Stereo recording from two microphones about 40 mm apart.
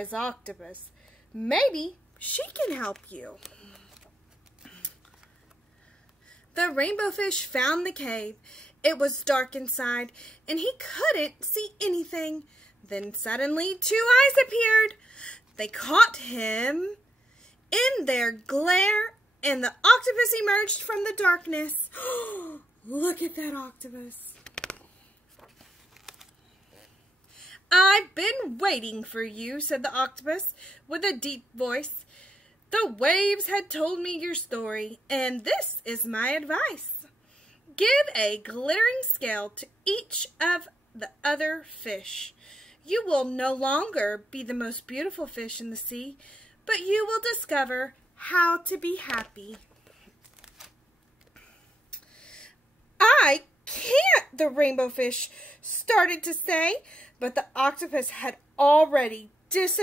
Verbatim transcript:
as octopus. Maybe she can help you. The rainbow fish found the cave. It was dark inside, and he couldn't see anything. Then suddenly two eyes appeared. They caught him in their glare, and the octopus emerged from the darkness. Look at that octopus. I've been waiting for you, said the octopus with a deep voice. The waves had told me your story, and this is my advice. Give a glittering scale to each of the other fish. You will no longer be the most beautiful fish in the sea, but you will discover how to be happy. I can't, the rainbow fish started to say, but the octopus had already disappeared.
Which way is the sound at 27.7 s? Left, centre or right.
Centre.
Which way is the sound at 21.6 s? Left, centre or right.
Left.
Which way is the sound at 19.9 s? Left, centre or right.
Centre.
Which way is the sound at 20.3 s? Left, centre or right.
Left.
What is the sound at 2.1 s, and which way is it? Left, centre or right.
A child's voice, left.